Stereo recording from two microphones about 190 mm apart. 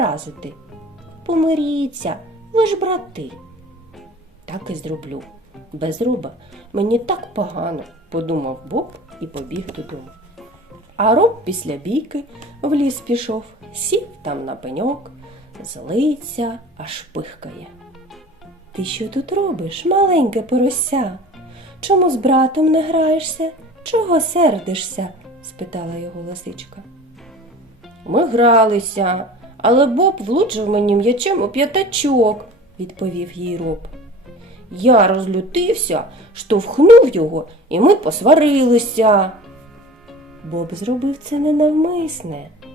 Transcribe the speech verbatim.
разити. Помиріться, ви ж брати. Так і зроблю. Безруба, мені так погано, подумав Боб і побіг додому. А Роб після бійки в ліс пішов, сів там на пеньок, злиться, аж пихкає. Ти що тут робиш, маленьке порося? Чому з братом не граєшся? Чого сердишся? Спитала його лисичка. Ми гралися, але Боб влучив мені м'ячем у п'ятачок, відповів їй Роб. Я розлютився, штовхнув його, і ми посварилися. Боб зробив це ненавмисне,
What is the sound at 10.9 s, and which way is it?
A woman's voice, 30° right (ahead or behind).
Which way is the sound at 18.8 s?
30° right (ahead or behind).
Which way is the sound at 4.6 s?
25° right (ahead or behind).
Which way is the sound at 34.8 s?
30° right (ahead or behind).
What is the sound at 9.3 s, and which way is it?
Speech, 40° right (ahead or behind).